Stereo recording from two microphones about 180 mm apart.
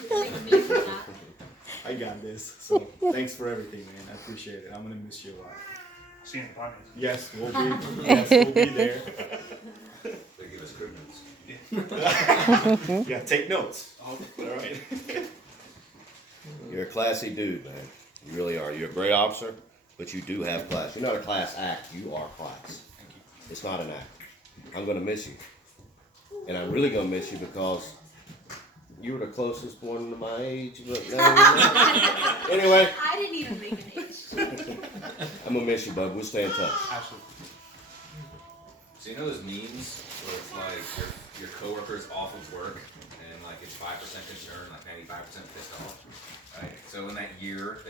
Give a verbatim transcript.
I got this. So thanks for everything, man. I appreciate it. I'm gonna miss you a lot. See you in the podcast. Yes, we'll be. Yes, we'll be there. They give us good notes. Yeah. Yeah, take notes. All right. You're a classy dude, man. You really are. You're a great officer, but you do have class. You're not a class act. You are class. Thank you. It's not an act. I'm gonna miss you, and I'm really gonna miss you because you were the closest one to my age. But no, anyway, I didn't even make an age. I'm gonna miss you, bud. We'll stay in touch. Absolutely. So you know those memes where it's like your your coworker's off of work and like it's five percent concerned, like ninety-five percent pissed off. Right? So in that year that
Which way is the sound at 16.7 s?
15° left (ahead or behind).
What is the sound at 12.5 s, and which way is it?
Speech, 5° left (ahead or behind).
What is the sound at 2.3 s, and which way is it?
Speech, 15° left (ahead or behind).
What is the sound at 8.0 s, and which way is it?
Speech, 5° right (ahead or behind).